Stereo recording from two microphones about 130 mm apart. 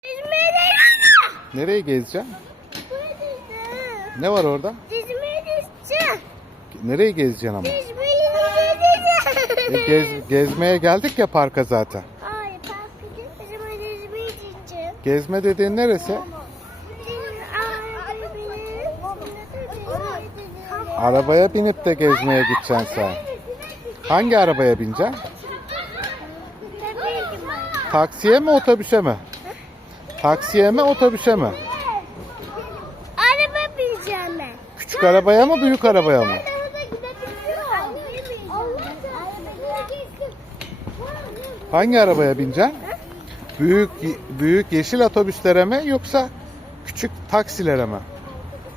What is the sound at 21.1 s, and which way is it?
Speech, 25° right (ahead or behind).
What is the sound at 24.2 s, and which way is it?
Speech, 10° right (ahead or behind).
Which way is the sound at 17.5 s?
15° right (ahead or behind).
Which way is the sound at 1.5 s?
10° right (ahead or behind).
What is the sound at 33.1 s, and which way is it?
A child's voice, 5° right (ahead or behind).